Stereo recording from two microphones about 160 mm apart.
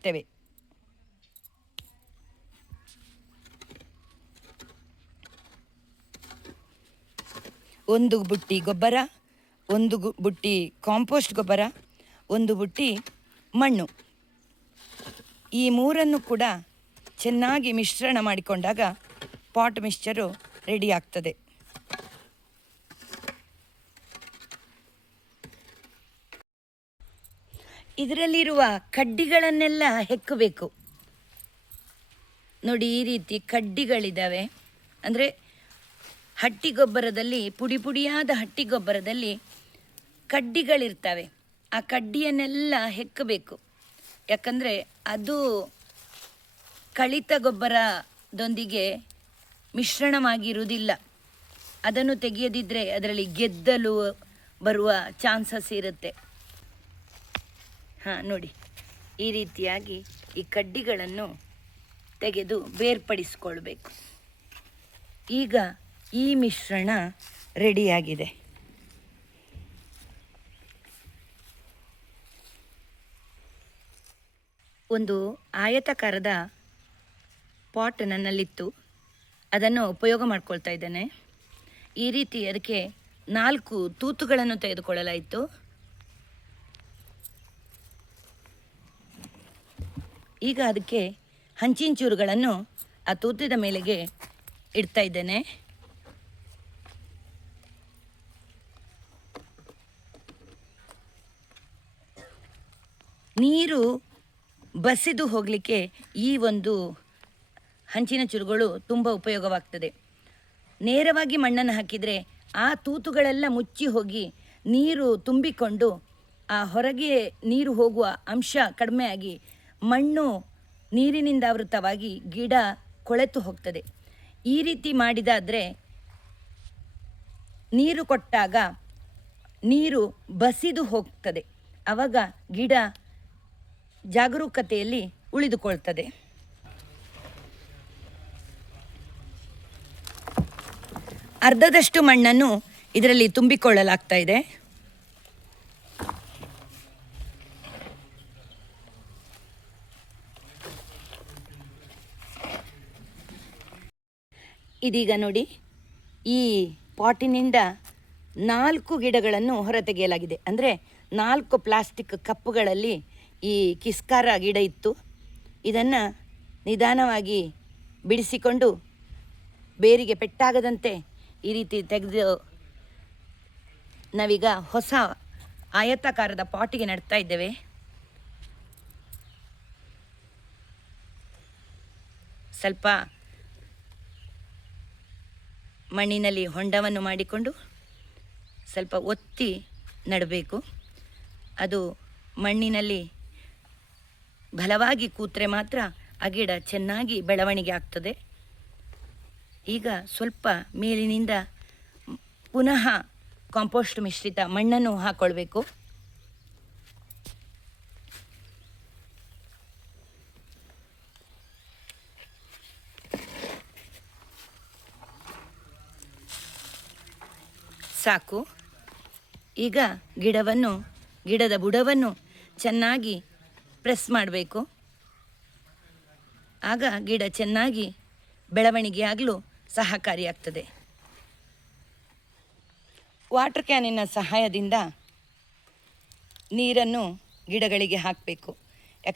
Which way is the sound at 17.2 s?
5° right (ahead or behind).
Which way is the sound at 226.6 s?
Centre (ahead or behind).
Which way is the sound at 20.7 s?
5° right (ahead or behind).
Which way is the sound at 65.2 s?
10° left (ahead or behind).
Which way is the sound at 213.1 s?
65° left (ahead or behind).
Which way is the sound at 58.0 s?
10° left (ahead or behind).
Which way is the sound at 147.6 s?
30° left (ahead or behind).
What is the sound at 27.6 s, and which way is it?
A woman's voice, centre (ahead or behind).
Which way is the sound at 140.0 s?
20° right (ahead or behind).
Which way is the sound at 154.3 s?
10° left (ahead or behind).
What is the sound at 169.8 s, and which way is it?
A woman's voice, 5° left (ahead or behind).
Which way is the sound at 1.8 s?
40° right (ahead or behind).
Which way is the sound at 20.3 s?
20° right (ahead or behind).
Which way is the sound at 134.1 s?
5° left (ahead or behind).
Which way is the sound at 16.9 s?
15° right (ahead or behind).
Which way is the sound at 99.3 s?
5° right (ahead or behind).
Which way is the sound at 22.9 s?
20° left (ahead or behind).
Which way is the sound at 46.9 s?
Centre (ahead or behind).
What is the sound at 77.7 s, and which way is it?
Speech, 5° left (ahead or behind).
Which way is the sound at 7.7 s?
Centre (ahead or behind).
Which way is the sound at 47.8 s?
Centre (ahead or behind).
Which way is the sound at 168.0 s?
Centre (ahead or behind).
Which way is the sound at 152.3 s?
20° left (ahead or behind).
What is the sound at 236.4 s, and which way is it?
Speech, 5° left (ahead or behind).